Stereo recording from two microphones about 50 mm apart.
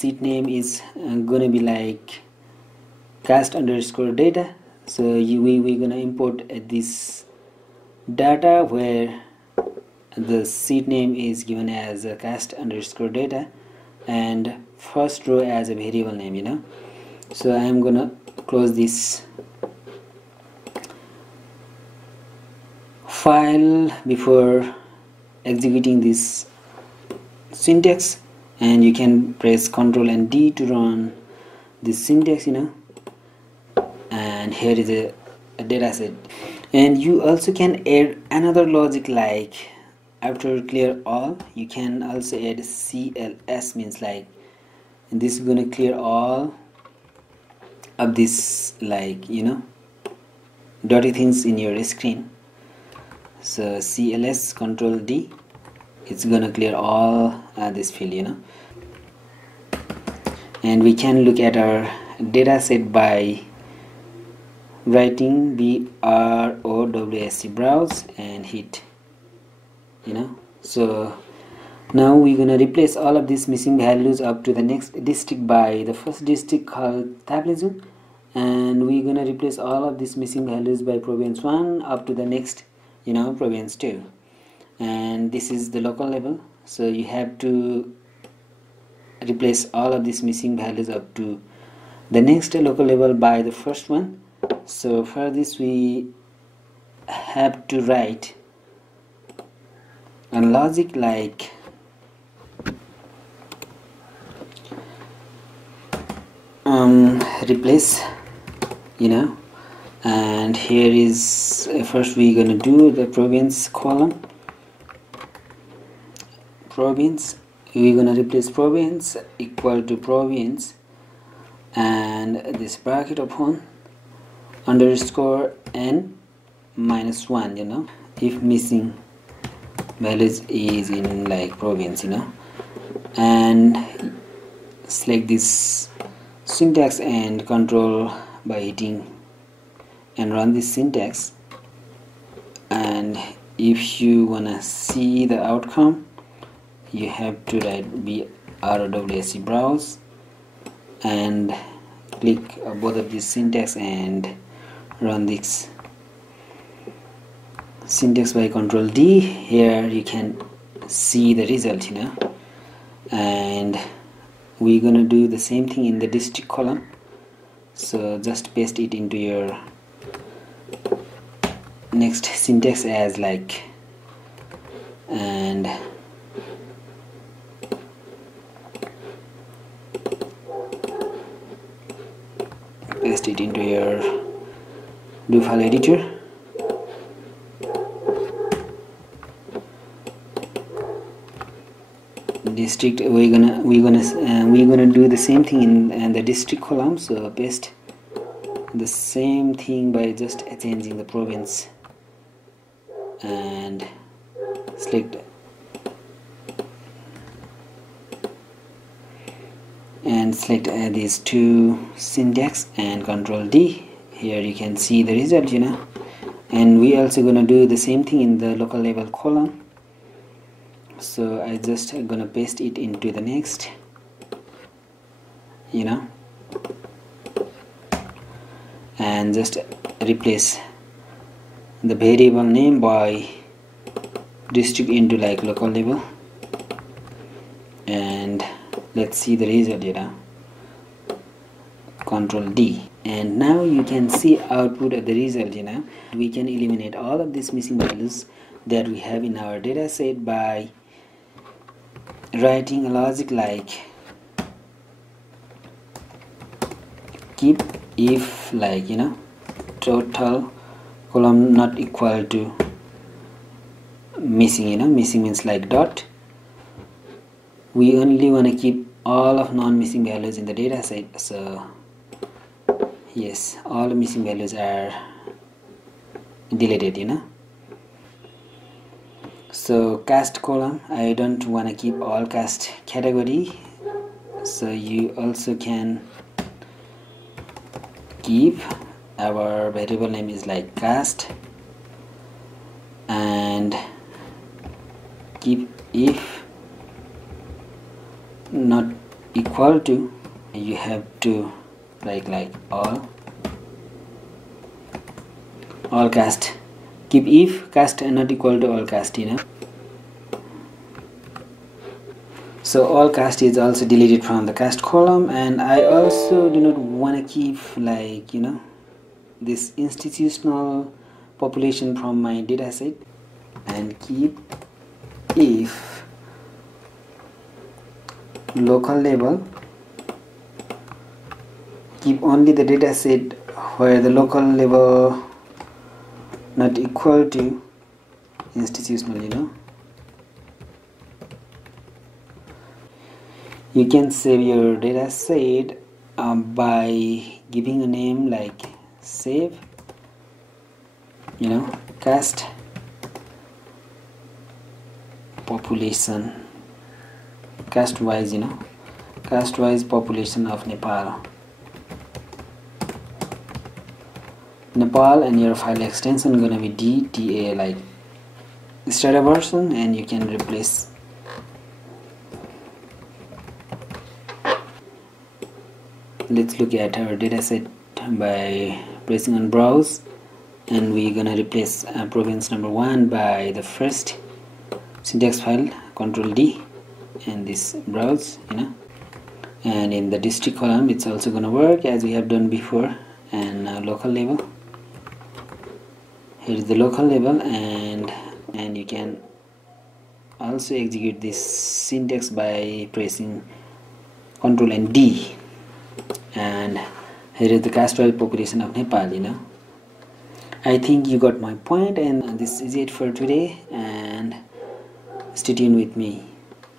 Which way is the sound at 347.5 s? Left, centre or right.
Centre.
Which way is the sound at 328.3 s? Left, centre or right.
Centre.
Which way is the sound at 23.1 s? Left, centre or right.
Centre.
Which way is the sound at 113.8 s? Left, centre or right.
Centre.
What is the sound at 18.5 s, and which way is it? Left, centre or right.
Speech, centre.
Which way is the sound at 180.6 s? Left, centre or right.
Centre.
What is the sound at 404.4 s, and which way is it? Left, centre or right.
Speech, centre.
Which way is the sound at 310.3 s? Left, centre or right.
Centre.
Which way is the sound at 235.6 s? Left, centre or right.
Centre.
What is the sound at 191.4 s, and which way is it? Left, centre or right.
Tick, right.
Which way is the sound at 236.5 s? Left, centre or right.
Centre.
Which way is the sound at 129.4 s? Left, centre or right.
Centre.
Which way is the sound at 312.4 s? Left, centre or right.
Centre.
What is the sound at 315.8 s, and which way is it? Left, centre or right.
Music, centre.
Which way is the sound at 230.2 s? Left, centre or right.
Centre.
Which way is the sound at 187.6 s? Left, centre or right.
Centre.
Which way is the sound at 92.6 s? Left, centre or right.
Centre.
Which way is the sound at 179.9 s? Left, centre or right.
Centre.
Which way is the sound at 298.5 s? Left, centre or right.
Centre.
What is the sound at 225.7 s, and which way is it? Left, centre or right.
Speech, centre.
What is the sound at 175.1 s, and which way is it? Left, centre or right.
Speech, centre.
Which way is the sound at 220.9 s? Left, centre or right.
Centre.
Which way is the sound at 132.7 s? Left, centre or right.
Centre.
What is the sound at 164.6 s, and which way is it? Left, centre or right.
Speech, centre.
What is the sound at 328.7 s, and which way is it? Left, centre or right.
Speech, centre.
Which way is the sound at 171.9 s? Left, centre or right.
Centre.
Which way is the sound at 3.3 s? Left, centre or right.
Centre.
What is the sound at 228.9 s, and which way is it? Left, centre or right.
Speech, centre.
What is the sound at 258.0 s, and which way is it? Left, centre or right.
Speech, centre.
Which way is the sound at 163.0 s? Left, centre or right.
Centre.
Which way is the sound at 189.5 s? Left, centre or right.
Centre.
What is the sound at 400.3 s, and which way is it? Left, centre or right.
Speech, centre.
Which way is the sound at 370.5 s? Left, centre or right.
Centre.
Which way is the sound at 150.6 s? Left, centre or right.
Centre.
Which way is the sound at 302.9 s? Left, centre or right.
Centre.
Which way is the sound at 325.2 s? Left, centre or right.
Centre.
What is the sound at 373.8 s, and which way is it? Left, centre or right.
Typing, centre.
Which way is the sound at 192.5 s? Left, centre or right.
Centre.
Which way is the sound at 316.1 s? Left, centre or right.
Centre.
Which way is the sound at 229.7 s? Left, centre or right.
Centre.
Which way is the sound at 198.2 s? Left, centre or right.
Centre.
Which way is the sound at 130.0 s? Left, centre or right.
Centre.